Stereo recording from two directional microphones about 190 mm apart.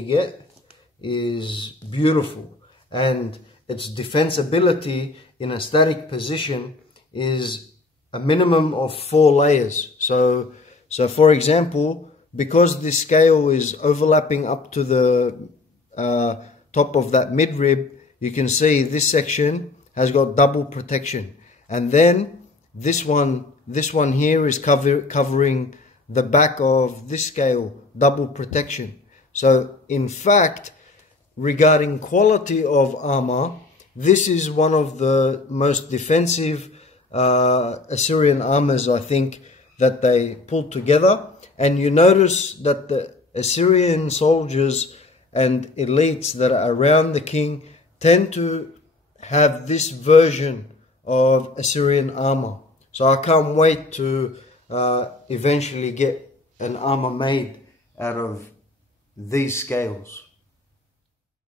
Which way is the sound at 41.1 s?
35° left (ahead or behind).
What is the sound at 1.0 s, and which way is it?
A man's voice, 25° left (ahead or behind).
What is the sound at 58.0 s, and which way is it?
Speech, 15° left (ahead or behind).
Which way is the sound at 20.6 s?
40° left (ahead or behind).